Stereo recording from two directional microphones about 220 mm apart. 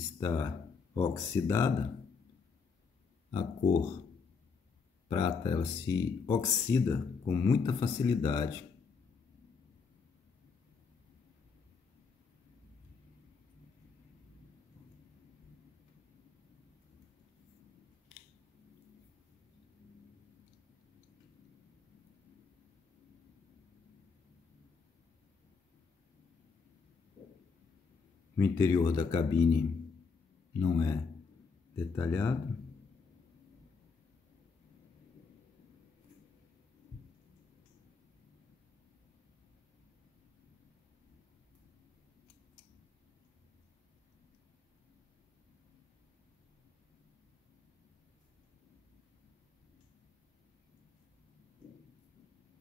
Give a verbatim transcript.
está oxidada, a cor prata ela se oxida com muita facilidade. O interior da cabine não é detalhado.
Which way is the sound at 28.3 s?
10° left (ahead or behind).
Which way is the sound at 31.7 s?
10° left (ahead or behind).